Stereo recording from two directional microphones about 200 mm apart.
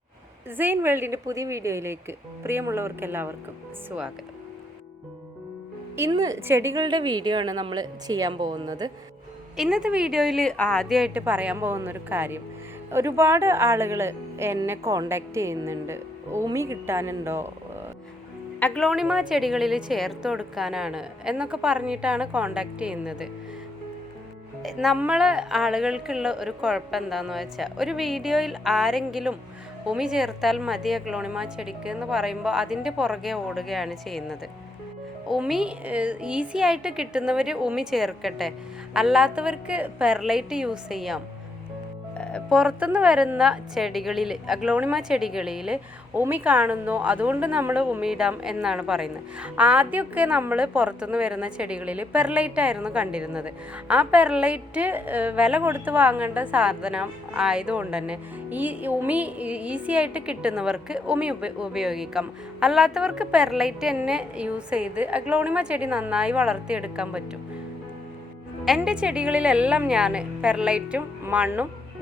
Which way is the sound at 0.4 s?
10° right (ahead or behind).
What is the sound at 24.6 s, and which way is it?
Speech, centre (ahead or behind).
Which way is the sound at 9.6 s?
5° right (ahead or behind).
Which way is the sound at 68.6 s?
5° right (ahead or behind).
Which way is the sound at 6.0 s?
20° right (ahead or behind).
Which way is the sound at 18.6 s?
5° left (ahead or behind).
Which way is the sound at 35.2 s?
Centre (ahead or behind).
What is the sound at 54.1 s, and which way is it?
A woman's voice, 5° right (ahead or behind).